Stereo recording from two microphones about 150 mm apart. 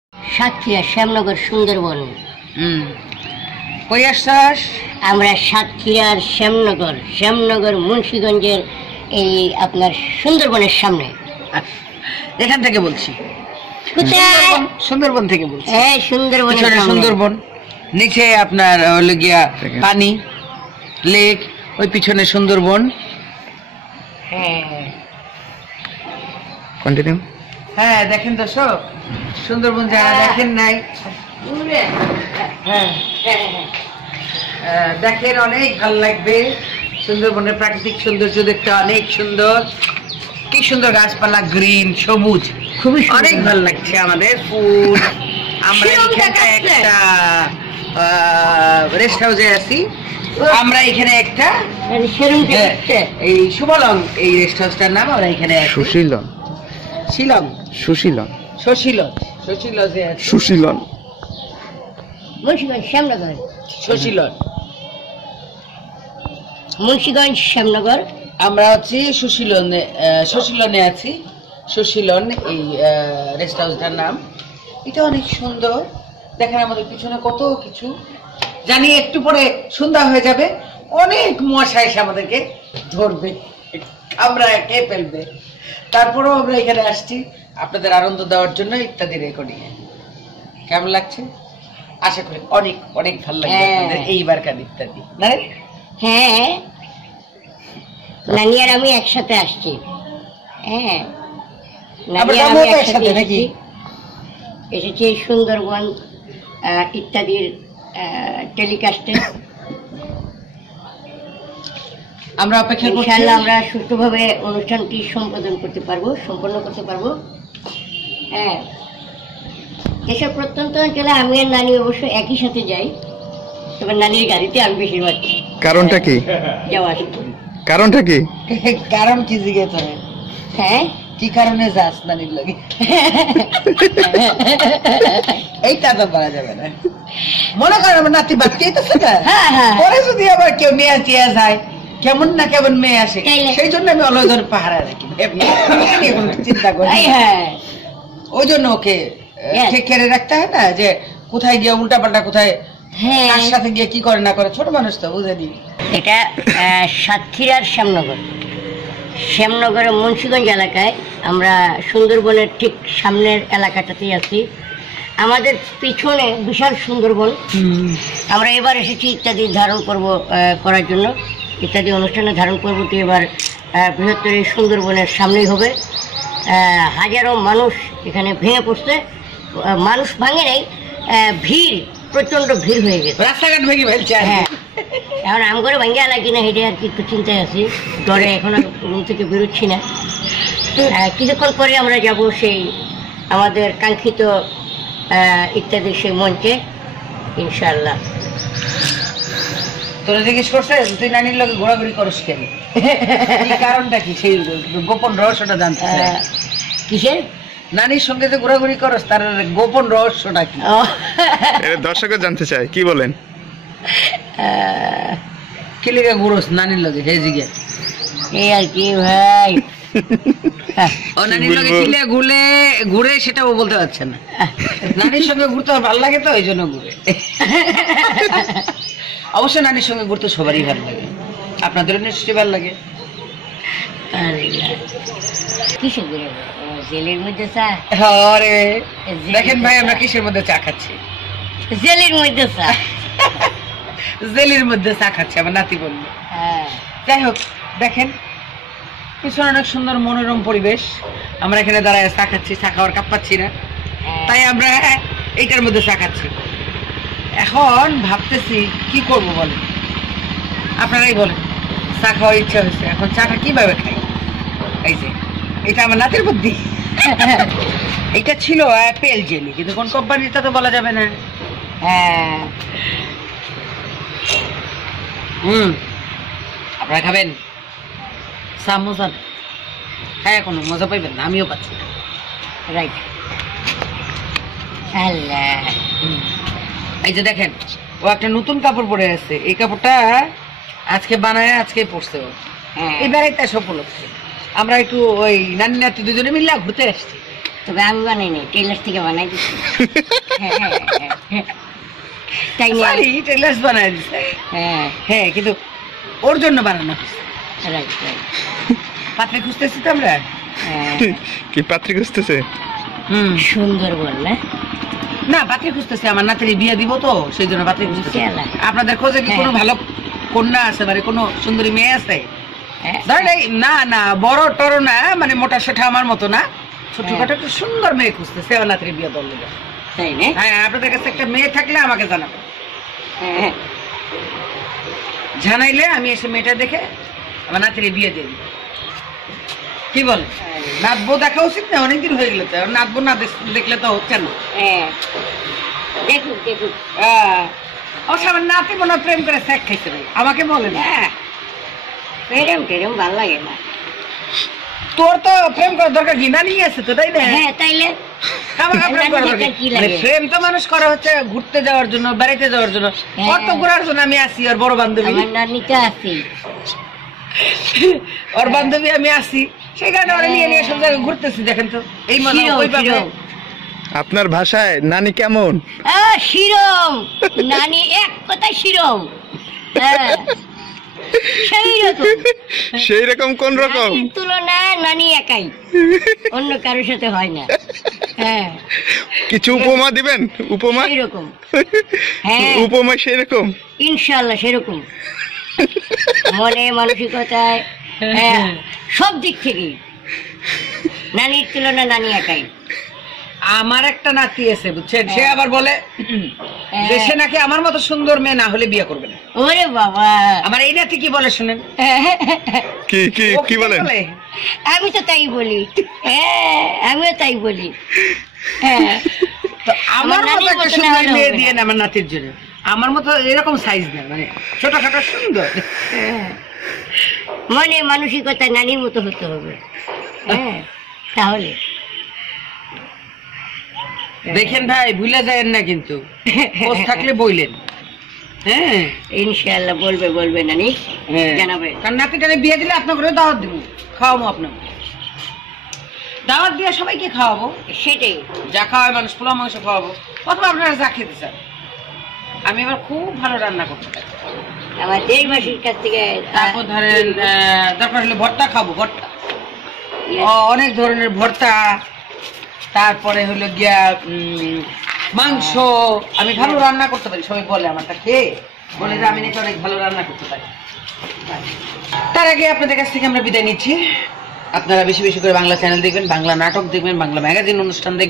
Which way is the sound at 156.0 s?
Centre (ahead or behind).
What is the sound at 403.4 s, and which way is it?
A woman's voice, 10° left (ahead or behind).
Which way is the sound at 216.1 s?
30° left (ahead or behind).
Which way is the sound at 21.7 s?
30° left (ahead or behind).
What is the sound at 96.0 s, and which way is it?
A woman's voice, 10° left (ahead or behind).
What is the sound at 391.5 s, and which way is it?
Speech, centre (ahead or behind).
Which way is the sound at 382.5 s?
Centre (ahead or behind).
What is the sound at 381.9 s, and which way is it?
A man's voice, 5° right (ahead or behind).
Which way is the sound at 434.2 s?
15° left (ahead or behind).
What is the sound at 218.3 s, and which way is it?
A woman's voice, centre (ahead or behind).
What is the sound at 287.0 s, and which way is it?
A woman's voice, 10° left (ahead or behind).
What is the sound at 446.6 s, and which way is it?
Speech, 30° left (ahead or behind).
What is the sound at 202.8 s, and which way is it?
Speech, centre (ahead or behind).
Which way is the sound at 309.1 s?
10° left (ahead or behind).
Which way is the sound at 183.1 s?
30° left (ahead or behind).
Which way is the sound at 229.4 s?
30° left (ahead or behind).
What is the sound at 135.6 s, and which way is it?
Speech, 30° left (ahead or behind).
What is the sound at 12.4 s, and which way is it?
A man's voice, 5° left (ahead or behind).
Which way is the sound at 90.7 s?
25° left (ahead or behind).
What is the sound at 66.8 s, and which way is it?
A woman's voice, 55° left (ahead or behind).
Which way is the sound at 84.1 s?
20° left (ahead or behind).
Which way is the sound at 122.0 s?
10° left (ahead or behind).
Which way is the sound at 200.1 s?
5° left (ahead or behind).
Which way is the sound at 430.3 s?
10° left (ahead or behind).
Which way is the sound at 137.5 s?
25° left (ahead or behind).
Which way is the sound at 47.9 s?
85° left.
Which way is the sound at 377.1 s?
5° right (ahead or behind).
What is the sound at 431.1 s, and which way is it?
A man's voice, 15° left (ahead or behind).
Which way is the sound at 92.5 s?
15° left (ahead or behind).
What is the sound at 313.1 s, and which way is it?
A man's voice, 15° left (ahead or behind).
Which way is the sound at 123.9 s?
15° left (ahead or behind).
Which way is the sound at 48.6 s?
65° left (ahead or behind).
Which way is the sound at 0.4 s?
10° left (ahead or behind).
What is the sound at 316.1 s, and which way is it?
A man's voice, 20° left (ahead or behind).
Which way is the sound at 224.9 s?
40° left (ahead or behind).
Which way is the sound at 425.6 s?
5° left (ahead or behind).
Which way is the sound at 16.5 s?
5° left (ahead or behind).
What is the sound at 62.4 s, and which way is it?
Speech, 65° left (ahead or behind).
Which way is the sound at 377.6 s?
15° left (ahead or behind).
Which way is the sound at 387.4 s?
Centre (ahead or behind).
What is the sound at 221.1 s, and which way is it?
A man's voice, 90° left.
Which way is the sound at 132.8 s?
15° left (ahead or behind).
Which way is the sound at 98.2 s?
15° left (ahead or behind).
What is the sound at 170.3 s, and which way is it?
A man's voice, 5° left (ahead or behind).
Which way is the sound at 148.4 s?
20° left (ahead or behind).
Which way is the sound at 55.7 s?
10° left (ahead or behind).